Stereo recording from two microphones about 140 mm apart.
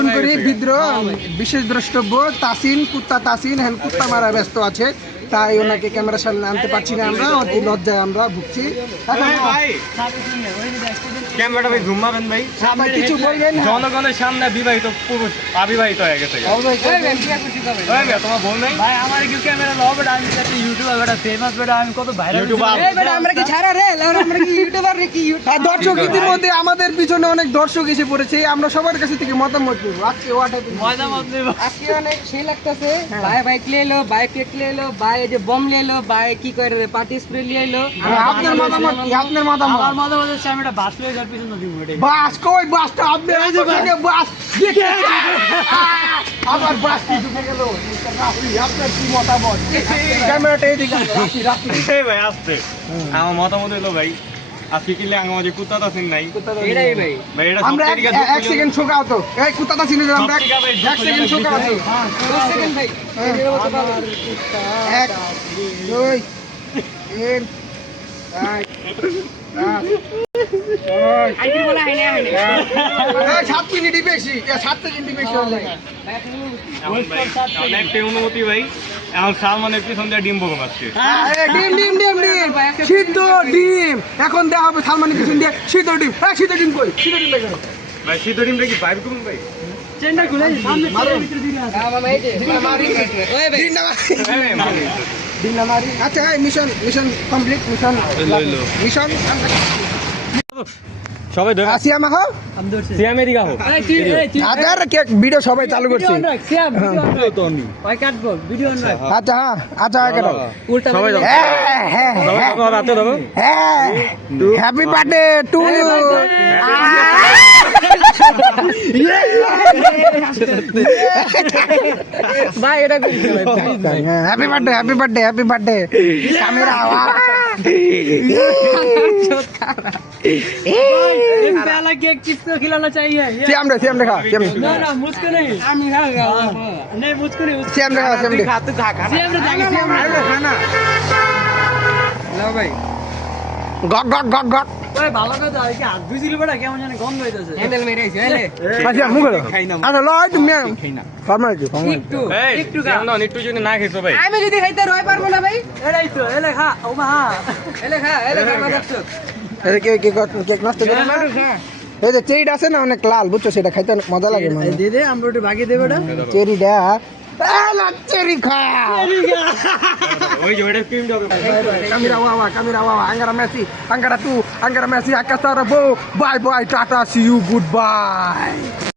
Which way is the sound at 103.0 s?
50° left (ahead or behind).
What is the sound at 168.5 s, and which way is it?
A man's voice, 60° left (ahead or behind).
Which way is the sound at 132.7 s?
30° left (ahead or behind).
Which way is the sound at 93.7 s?
90° right.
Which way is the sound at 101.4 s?
45° left (ahead or behind).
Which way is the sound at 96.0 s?
90° right.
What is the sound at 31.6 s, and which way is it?
Speech, 45° left (ahead or behind).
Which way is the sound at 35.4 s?
30° left (ahead or behind).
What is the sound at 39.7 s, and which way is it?
A man's voice, 25° left (ahead or behind).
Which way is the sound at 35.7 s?
45° left (ahead or behind).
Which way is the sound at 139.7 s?
20° left (ahead or behind).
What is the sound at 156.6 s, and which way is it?
Speech, 15° left (ahead or behind).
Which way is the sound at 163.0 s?
45° left (ahead or behind).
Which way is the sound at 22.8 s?
50° left (ahead or behind).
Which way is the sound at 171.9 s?
20° left (ahead or behind).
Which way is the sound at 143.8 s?
5° left (ahead or behind).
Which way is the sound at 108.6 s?
55° left (ahead or behind).